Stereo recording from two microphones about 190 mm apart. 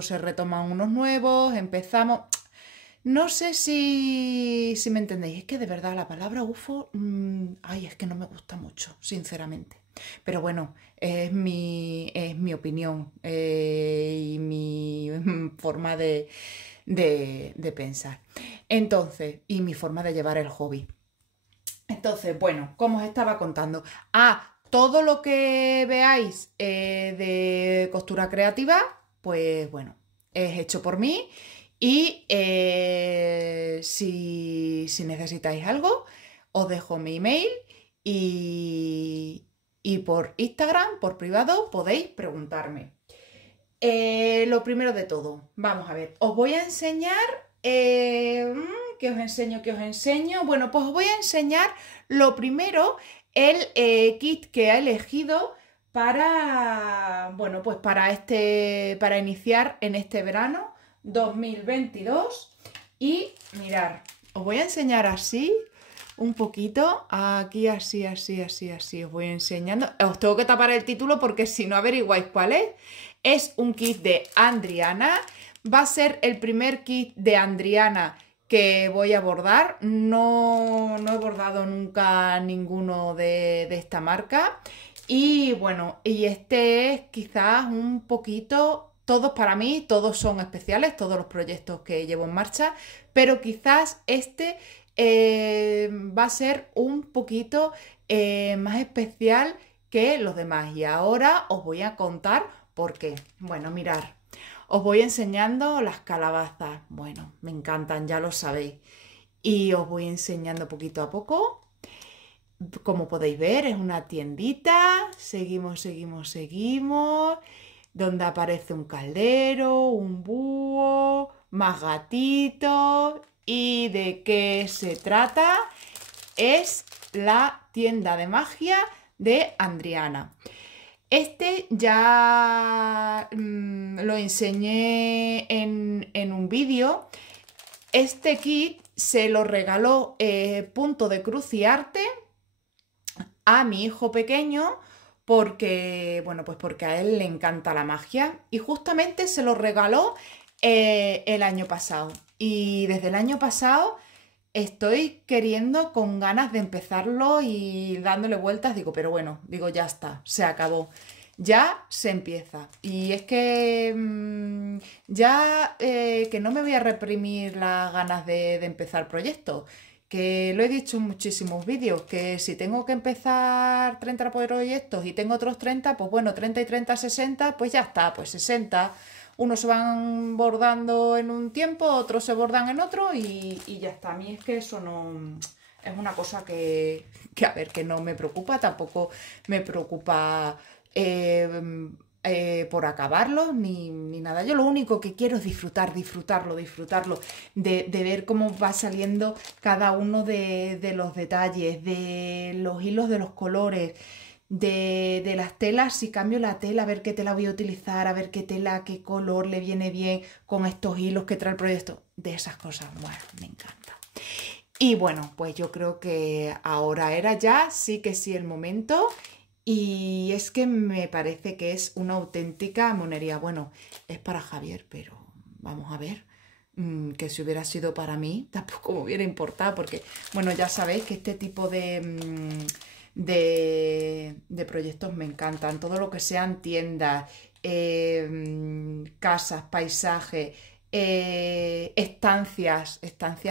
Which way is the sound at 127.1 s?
40° right (ahead or behind).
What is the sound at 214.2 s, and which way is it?
Speech, 45° right (ahead or behind).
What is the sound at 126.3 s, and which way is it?
Speech, 40° right (ahead or behind).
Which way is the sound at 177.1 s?
45° right (ahead or behind).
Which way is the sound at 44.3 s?
50° right (ahead or behind).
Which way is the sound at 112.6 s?
40° right (ahead or behind).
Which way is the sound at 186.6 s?
55° right (ahead or behind).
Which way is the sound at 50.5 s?
55° right (ahead or behind).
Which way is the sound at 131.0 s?
45° right (ahead or behind).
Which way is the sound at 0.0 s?
50° right (ahead or behind).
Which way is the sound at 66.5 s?
45° right (ahead or behind).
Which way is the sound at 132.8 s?
45° right (ahead or behind).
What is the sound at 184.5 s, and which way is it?
Speech, 55° right (ahead or behind).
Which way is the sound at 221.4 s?
50° right (ahead or behind).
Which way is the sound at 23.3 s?
50° right (ahead or behind).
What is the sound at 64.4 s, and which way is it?
A woman's voice, 45° right (ahead or behind).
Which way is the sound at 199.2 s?
50° right (ahead or behind).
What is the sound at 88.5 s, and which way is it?
A woman's voice, 50° right (ahead or behind).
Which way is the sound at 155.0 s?
45° right (ahead or behind).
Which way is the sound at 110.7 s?
40° right (ahead or behind).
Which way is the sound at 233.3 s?
50° right (ahead or behind).